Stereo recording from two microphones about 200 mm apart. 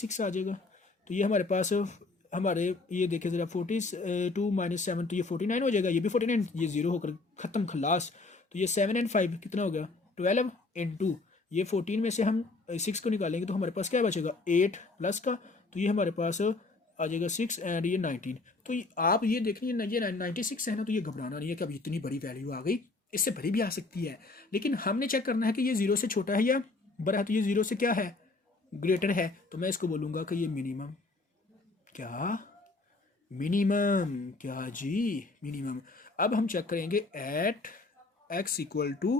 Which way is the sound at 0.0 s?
35° left (ahead or behind).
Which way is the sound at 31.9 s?
40° left (ahead or behind).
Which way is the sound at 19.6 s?
45° left (ahead or behind).